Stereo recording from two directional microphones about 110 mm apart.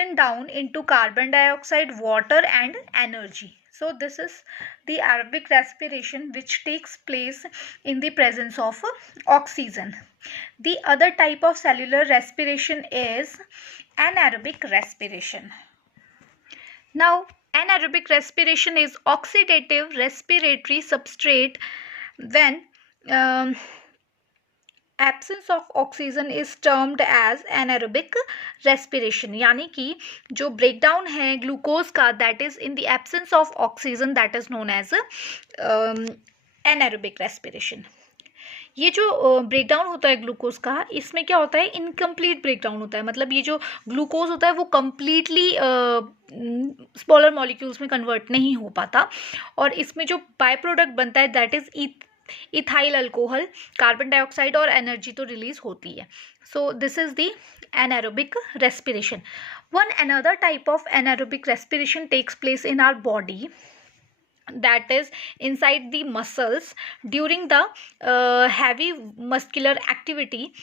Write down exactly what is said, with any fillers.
down into carbon dioxide, water and energy. So this is the aerobic respiration which takes place in the presence of oxygen. The other type of cellular respiration is anaerobic respiration. Now, anaerobic respiration is oxidative respiratory substrate when um, absence of oxygen is termed as anaerobic respiration. यानी कि जो breakdown है glucose का, that is in the absence of oxygen, that is known as um, anaerobic respiration. ये जो breakdown होता है glucose का, इसमें क्या होता है, इनकम्प्लीट ब्रेकडाउन होता है. मतलब ये जो ग्लूकोज होता है वो कम्प्लीटली स्मॉलर मॉलिक्यूल्स में कन्वर्ट नहीं हो पाता और इसमें जो बाय प्रोडक्ट बनता है that is ethyl alcohol, carbon dioxide और एनर्जी तो रिलीज होती है. So this is the anaerobic respiration. One another type of anaerobic respiration takes place in our body, that is inside the muscles during the uh, heavy muscular activity.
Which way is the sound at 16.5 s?
35° right (ahead or behind).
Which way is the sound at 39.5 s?
70° right (ahead or behind).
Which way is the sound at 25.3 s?
45° right (ahead or behind).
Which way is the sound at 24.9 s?
35° right (ahead or behind).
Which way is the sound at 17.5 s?
30° right (ahead or behind).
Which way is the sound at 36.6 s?
60° right (ahead or behind).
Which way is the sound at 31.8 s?
40° right (ahead or behind).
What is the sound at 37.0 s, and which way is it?
A woman's voice, 80° right.